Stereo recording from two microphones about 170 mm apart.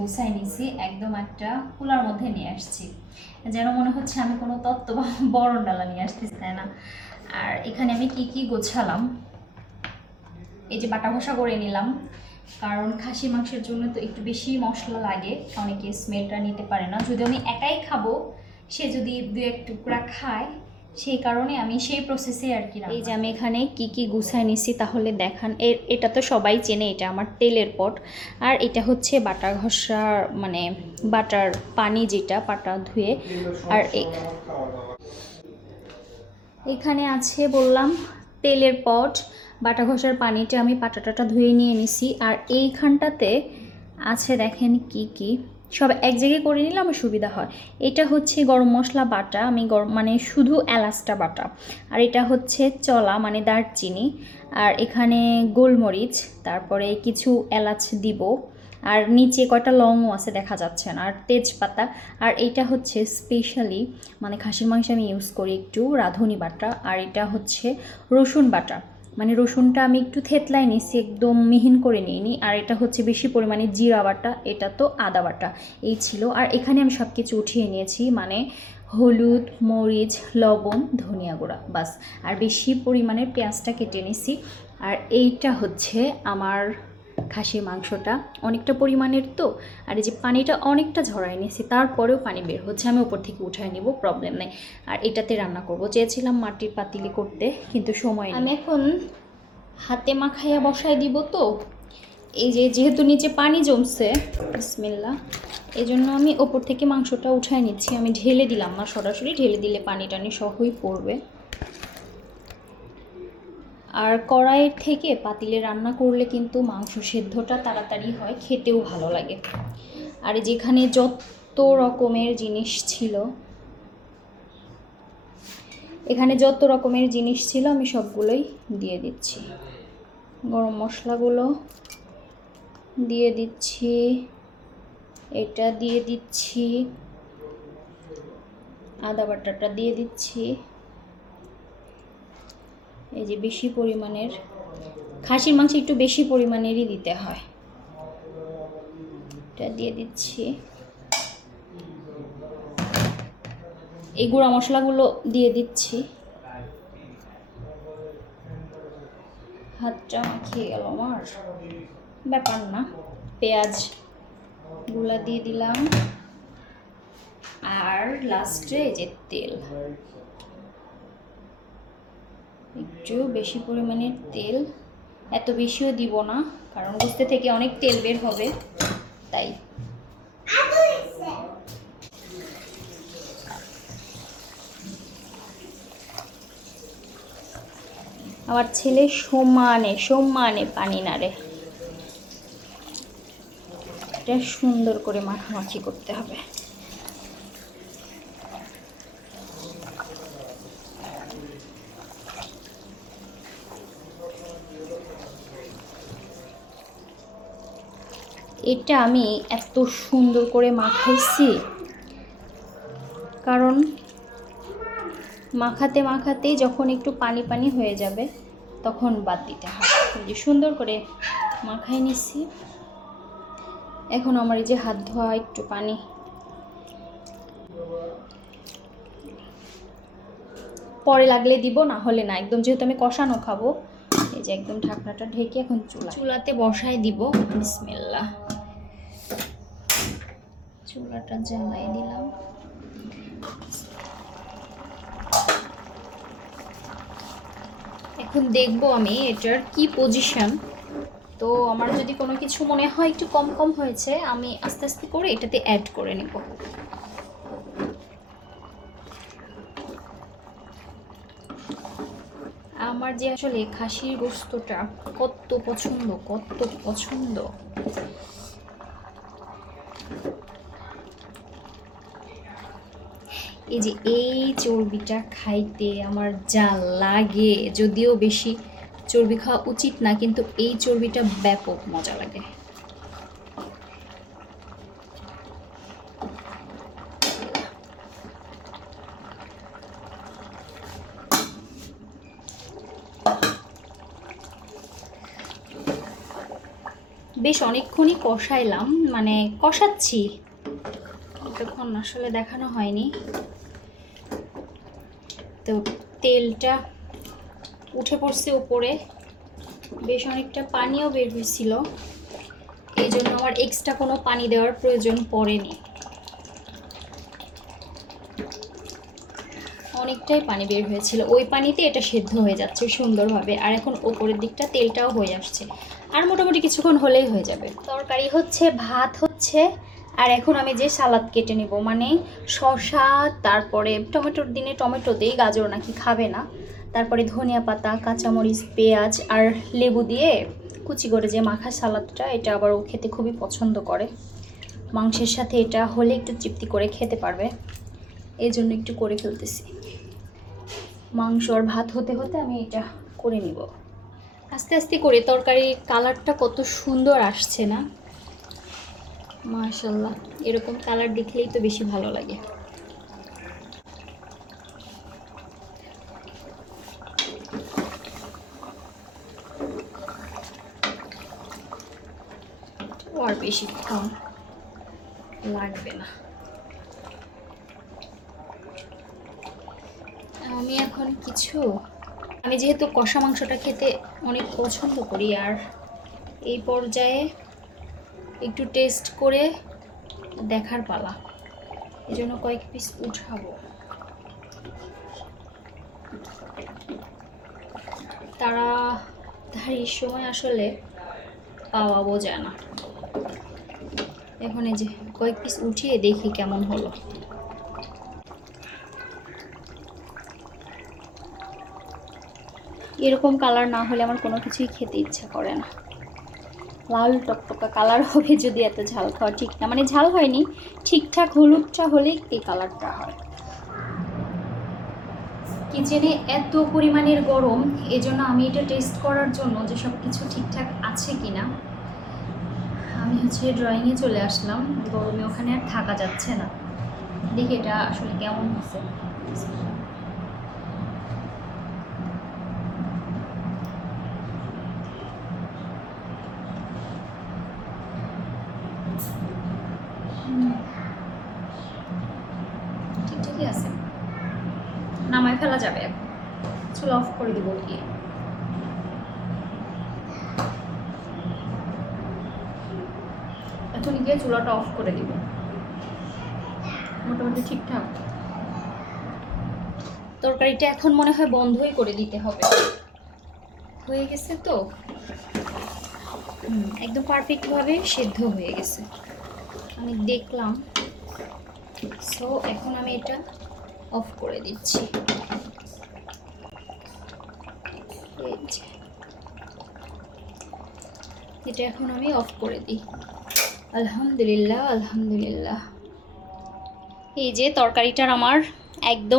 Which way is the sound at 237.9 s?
35° left (ahead or behind).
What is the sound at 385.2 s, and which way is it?
A woman's voice, 40° left (ahead or behind).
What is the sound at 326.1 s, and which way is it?
Speech, 35° left (ahead or behind).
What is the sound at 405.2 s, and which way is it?
A woman's voice, 50° left (ahead or behind).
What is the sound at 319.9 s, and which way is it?
A woman's voice, 35° left (ahead or behind).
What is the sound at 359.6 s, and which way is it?
Speech, 20° left (ahead or behind).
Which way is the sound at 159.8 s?
40° left (ahead or behind).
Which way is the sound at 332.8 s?
5° left (ahead or behind).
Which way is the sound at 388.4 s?
55° left (ahead or behind).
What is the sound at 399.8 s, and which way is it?
A woman's voice, 40° left (ahead or behind).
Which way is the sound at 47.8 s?
10° left (ahead or behind).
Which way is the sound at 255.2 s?
45° left (ahead or behind).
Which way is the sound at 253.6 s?
20° left (ahead or behind).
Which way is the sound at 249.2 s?
45° left (ahead or behind).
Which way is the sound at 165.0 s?
45° left (ahead or behind).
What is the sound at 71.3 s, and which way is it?
A woman's voice, 15° left (ahead or behind).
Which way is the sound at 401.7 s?
50° left (ahead or behind).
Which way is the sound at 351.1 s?
5° left (ahead or behind).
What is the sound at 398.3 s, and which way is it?
Speech, 45° left (ahead or behind).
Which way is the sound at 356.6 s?
20° left (ahead or behind).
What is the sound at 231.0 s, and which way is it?
A woman's voice, 20° left (ahead or behind).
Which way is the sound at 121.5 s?
5° left (ahead or behind).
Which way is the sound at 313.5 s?
45° left (ahead or behind).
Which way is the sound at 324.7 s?
45° left (ahead or behind).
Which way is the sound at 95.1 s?
5° left (ahead or behind).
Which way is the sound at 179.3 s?
20° left (ahead or behind).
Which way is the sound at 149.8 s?
35° left (ahead or behind).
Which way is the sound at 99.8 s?
35° left (ahead or behind).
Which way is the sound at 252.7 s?
35° left (ahead or behind).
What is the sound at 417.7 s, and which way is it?
A woman's voice, 15° left (ahead or behind).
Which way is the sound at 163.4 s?
35° left (ahead or behind).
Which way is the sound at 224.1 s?
10° left (ahead or behind).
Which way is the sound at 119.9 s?
30° left (ahead or behind).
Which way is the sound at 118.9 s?
35° left (ahead or behind).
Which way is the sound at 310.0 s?
30° left (ahead or behind).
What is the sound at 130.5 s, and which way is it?
A woman's voice, 5° left (ahead or behind).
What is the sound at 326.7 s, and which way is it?
A woman's voice, 20° left (ahead or behind).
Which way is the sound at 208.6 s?
Centre (ahead or behind).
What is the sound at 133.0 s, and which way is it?
A woman's voice, 5° left (ahead or behind).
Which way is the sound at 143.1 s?
35° left (ahead or behind).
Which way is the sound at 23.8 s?
5° left (ahead or behind).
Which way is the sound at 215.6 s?
5° left (ahead or behind).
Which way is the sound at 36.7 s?
15° left (ahead or behind).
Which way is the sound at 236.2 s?
40° left (ahead or behind).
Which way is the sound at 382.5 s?
50° left (ahead or behind).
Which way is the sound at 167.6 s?
50° left (ahead or behind).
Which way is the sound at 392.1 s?
40° left (ahead or behind).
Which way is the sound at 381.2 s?
50° left (ahead or behind).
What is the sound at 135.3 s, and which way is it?
A woman's voice, 15° left (ahead or behind).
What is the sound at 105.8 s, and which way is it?
A woman's voice, 30° left (ahead or behind).